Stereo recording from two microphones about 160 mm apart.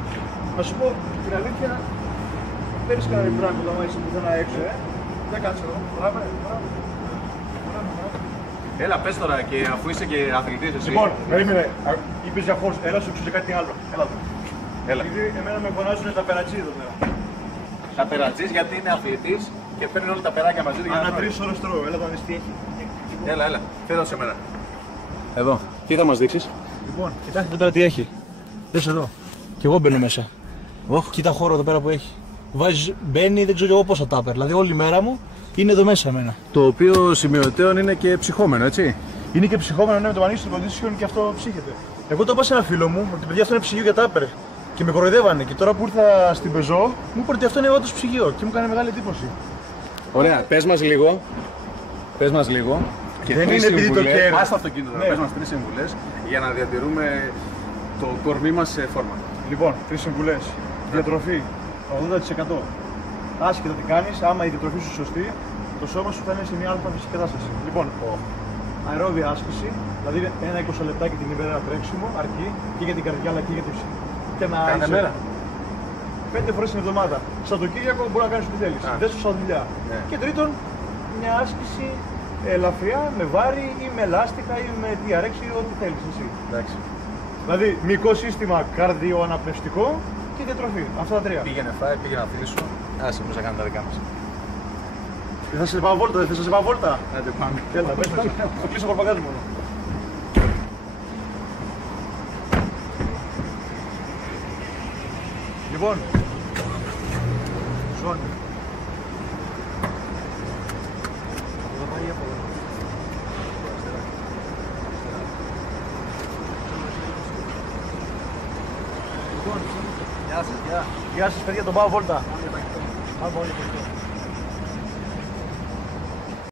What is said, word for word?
Να σου πω την αλήθεια, δεν έχεις κανένα πράγμα όταν είσαι πουθενά έξω, ε. Δεν κάτσε εδώ. Μπράβο, μπράβο. Έλα, πες τώρα και αφού είσαι και αθλητής εσύ. Λοιπόν, περίμενε. Είπες για χώρους, έλα σου εξω κάτι άλλο. Έλα εδώ. Έλα. Γιατί εμένα με φωνάζουν τα περατζή εδώ πέρα. Τα περατζής γιατί είναι αθλητής και παίρνει όλα τα περάκια μαζί του. Ανά τρεις ώρες τρώω, έλα εδώ αν τι έχει. Έλα, έλα. Φέρω σε μένα. Εδώ. Τι θα μας δείξεις? Λοιπόν, κοιτάξτε τώρα τι έχει. Δες εδώ. Κι εγώ μπαίνω μέσα. Oh. Κοίτα χώρο εδώ πέρα που έχει. Βάζεις, μπαίνει, δεν ξέρω εγώ πόσα τάπερ. Δηλαδή όλη η μέρα μου είναι εδώ μέσα εμένα. Το οποίο σημειωτέων είναι και ψυχόμενο, έτσι. Είναι και ψυχόμενο, ναι, με το ανοίξει το condition και αυτό ψύχεται. Εγώ το είπα σε ένα φίλο μου ότι παιδιά αυτό είναι ψυγείο για τάπερ. Και με κοροϊδεύανε. Και τώρα που ήρθα στην Peugeot μου είπε ότι αυτό είναι όντως ψυγείο και μου έκανε μεγάλη εντύπωση. Ωραία, πες μας λίγο. Πες μας λίγο. Και δεν είναι επειδή το κέρδο. Ας το αυτοκίνητο, ναι. Πες μας τρεις συμβουλές για να διατηρούμε το κορμί μας σε φόρμα. Λοιπόν, τρεις συμβουλές. Διατροφή ογδόντα τοις εκατό. Άσχετα τι κάνεις, άμα η διατροφή σου σωστή, το σώμα σου θα είναι σε μια αλφα φυσική κατάσταση. Λοιπόν, oh. αερόβια άσκηση, δηλαδή ένα είκοσι λεπτάκι την ημέρα τρέξιμο, αρκεί και για την καρδιά αλλά και για τη ψυχή. Και να κάθε είσαι... μέρα. Πέντε φορές την εβδομάδα. Σαββατοκύριακο μπορεί να κάνεις ό,τι θέλεις. Δεν σου σαν δουλειά. Yeah. Και τρίτον, μια άσκηση ελαφριά, με βάρη ή με λάστιχα ή με τι αρέξει, ό,τι θέλεις εσύ. Εντάξει. Δηλαδή, μυϊκό σύστημα, καρδιοαναπνευστικό και διατροφή. Αυτά τα τρία. Πήγαινε φάει, πήγαινε να αφήσω. Άσε εμείς να κάνουμε τα δικά μας. Θα σε πάω βόλτα, δεν θα σε πάω βόλτα. Άντε πάμε. Έλα, πες μας. Θα κλείσω το παγκάζι μόνο. Λοιπόν, ζώνη. Θα πάει από εδώ. Λοιπόν, γεια σας, γεια. Γεια σας παιδιά, τον πάω βόλτα. Πάμε όλοι.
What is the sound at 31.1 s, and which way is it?
A man's voice, 40° left (ahead or behind).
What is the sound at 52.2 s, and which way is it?
Speech, 30° left (ahead or behind).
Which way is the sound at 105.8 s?
Centre (ahead or behind).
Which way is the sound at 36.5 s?
5° left (ahead or behind).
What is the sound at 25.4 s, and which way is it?
A man's voice, 40° left (ahead or behind).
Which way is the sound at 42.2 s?
5° left (ahead or behind).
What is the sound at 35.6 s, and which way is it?
A man's voice, 45° left (ahead or behind).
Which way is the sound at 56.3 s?
5° left (ahead or behind).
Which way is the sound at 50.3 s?
70° left (ahead or behind).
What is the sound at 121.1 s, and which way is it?
Speech, 5° right (ahead or behind).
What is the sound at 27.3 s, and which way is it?
Speech, centre (ahead or behind).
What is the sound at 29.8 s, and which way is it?
A man's voice, 55° left (ahead or behind).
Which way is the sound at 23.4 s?
10° left (ahead or behind).